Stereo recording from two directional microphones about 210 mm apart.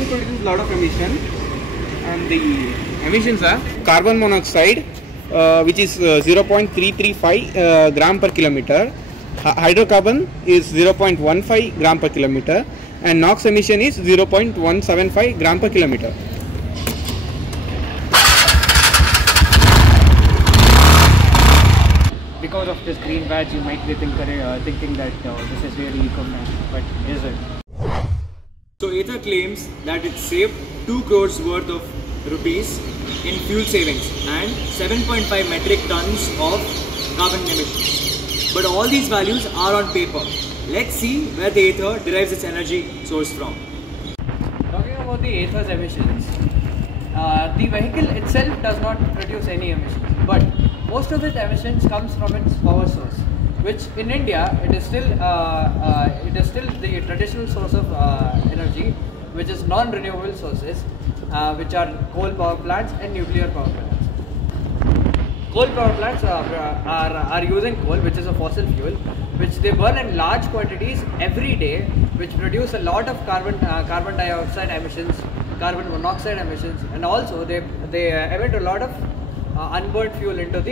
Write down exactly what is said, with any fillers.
produces a lot of emission, and the emissions are carbon monoxide, uh, which is uh, zero point three three five uh, gram per kilometer. Hydrocarbon is zero point one five gram per kilometer, and NOx emission is zero point one seven five gram per kilometer. Because of this green badge, you might be thinking, uh, thinking that uh, this is really eco-friendly, but is it? So Ather claims that it saved two crores worth of rupees in fuel savings and seven point five metric tons of carbon emissions. But all these values are on paper. Let's see where the Ather derives its energy source from. Talking about the Ather's emissions, uh, the vehicle itself does not produce any emissions, but most of its emissions comes from its power source, which in India it is still uh, uh, it is still the traditional source of uh, energy, which is non-renewable sources, uh, which are coal power plants and nuclear power plants. Coal power plants are, are, are using coal, which is a fossil fuel, which they burn in large quantities every day, which produce a lot of carbon uh, carbon dioxide emissions, carbon monoxide emissions, and also they they emit a lot of uh, unburned fuel into the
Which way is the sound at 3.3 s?
55° left (ahead or behind).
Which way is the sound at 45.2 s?
10° left (ahead or behind).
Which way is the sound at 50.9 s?
10° left (ahead or behind).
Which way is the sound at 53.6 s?
10° left (ahead or behind).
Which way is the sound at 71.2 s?
40° left (ahead or behind).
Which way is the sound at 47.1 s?
10° left (ahead or behind).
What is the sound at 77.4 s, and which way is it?
Speech, 45° left (ahead or behind).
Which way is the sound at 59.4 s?
10° left (ahead or behind).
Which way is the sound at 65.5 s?
5° left (ahead or behind).